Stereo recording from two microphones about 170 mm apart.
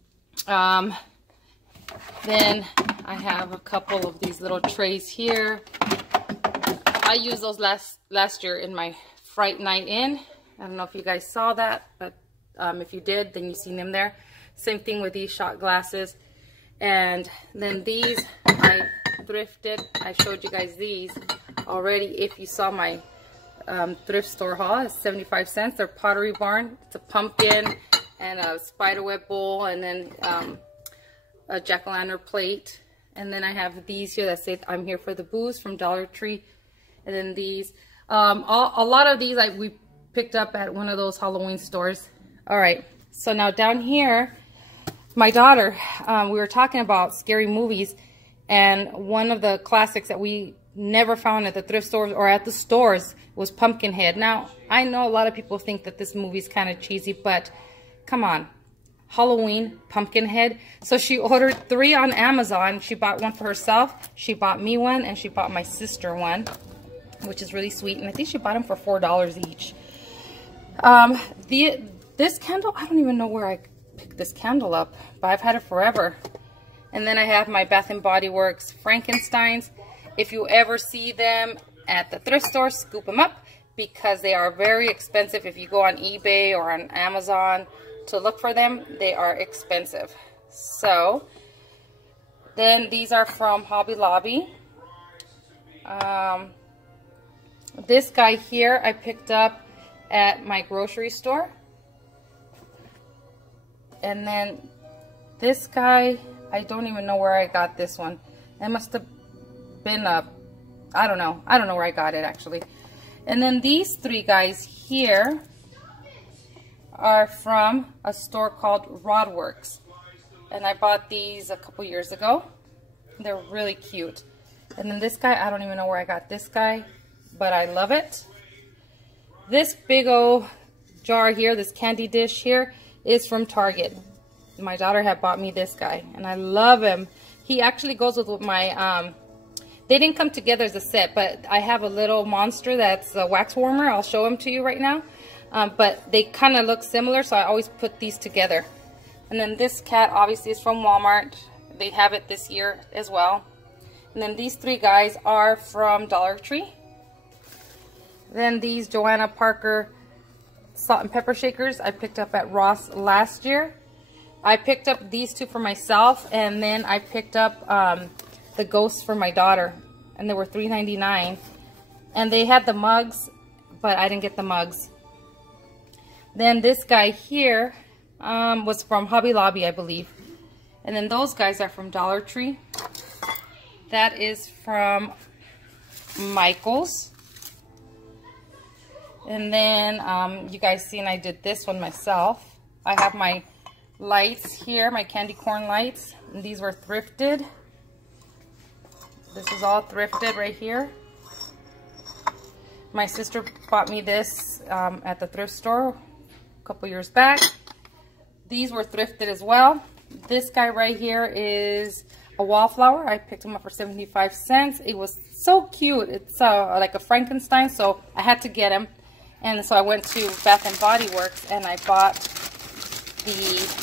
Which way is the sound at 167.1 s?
20° left (ahead or behind).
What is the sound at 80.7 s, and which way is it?
A woman's voice, 20° right (ahead or behind).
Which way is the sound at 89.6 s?
20° right (ahead or behind).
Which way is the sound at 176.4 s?
10° right (ahead or behind).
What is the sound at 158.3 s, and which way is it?
A woman's voice, 10° right (ahead or behind).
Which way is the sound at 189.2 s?
10° right (ahead or behind).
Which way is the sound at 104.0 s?
15° right (ahead or behind).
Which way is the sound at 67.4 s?
10° right (ahead or behind).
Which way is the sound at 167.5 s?
5° right (ahead or behind).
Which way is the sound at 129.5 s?
15° right (ahead or behind).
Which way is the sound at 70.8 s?
15° right (ahead or behind).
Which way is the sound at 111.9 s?
15° right (ahead or behind).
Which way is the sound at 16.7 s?
20° right (ahead or behind).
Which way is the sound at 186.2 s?
15° right (ahead or behind).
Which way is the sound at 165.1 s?
10° right (ahead or behind).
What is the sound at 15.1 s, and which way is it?
Speech, 5° left (ahead or behind).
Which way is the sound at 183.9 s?
Centre (ahead or behind).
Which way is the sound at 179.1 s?
15° right (ahead or behind).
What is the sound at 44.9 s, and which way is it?
A woman's voice, 15° right (ahead or behind).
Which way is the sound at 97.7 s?
15° right (ahead or behind).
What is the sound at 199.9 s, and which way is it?
A woman's voice, 5° right (ahead or behind).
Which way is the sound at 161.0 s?
15° right (ahead or behind).